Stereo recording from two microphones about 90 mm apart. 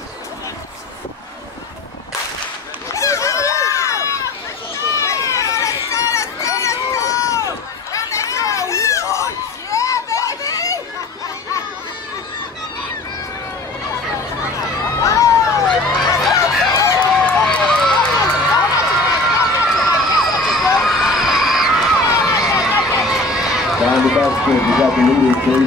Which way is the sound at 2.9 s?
35° left (ahead or behind).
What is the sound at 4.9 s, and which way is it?
Run, 35° left (ahead or behind).